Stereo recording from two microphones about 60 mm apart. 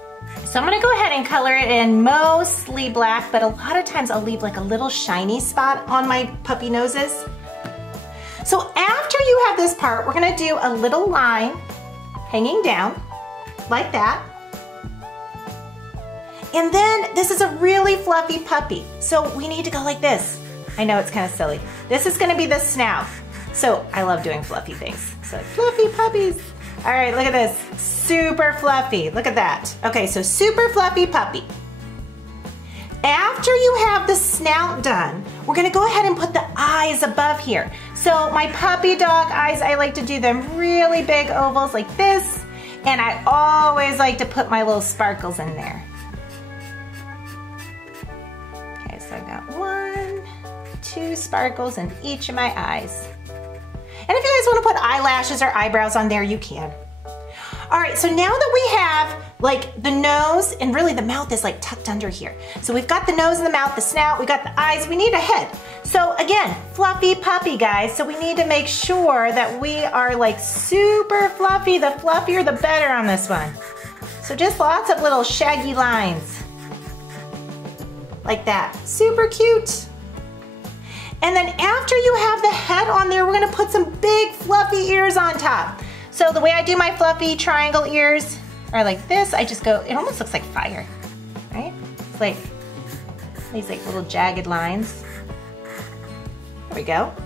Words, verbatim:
So I'm gonna go ahead and color it in mostly black, but a lot of times I'll leave like a little shiny spot on my puppy noses. So after you have this part, we're gonna do a little line hanging down like that. And then this is a really fluffy puppy. So we need to go like this. I know it's kind of silly. This is gonna be the snout. So I love doing fluffy things. So fluffy puppies. All right, look at this. Super fluffy, look at that. Okay, so super fluffy puppy. After you have the snout done, we're gonna go ahead and put the eyes above here. So my puppy dog eyes, I like to do them really big ovals like this, and I always like to put my little sparkles in there. Okay, so I've got one, two sparkles in each of my eyes. And if you guys wanna put eyelashes or eyebrows on there, you can. All right, so now that we have like the nose, and really the mouth is like tucked under here. So we've got the nose and the mouth, the snout, we got the eyes, we need a head. So again, fluffy puppy, guys. So we need to make sure that we are like super fluffy. The fluffier, the better on this one. So just lots of little shaggy lines. Like that, super cute. And then after you have the head on there, we're gonna put some big fluffy ears on top. So the way I do my fluffy triangle ears are like this. I just go, it almost looks like fire, right? It's like these like little jagged lines. There we go.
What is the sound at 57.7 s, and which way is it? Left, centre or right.
Speech, centre.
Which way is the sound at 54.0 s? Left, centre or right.
Centre.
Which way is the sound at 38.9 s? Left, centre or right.
Left.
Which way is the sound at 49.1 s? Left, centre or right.
Centre.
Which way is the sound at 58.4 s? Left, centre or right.
Centre.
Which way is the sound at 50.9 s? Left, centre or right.
Centre.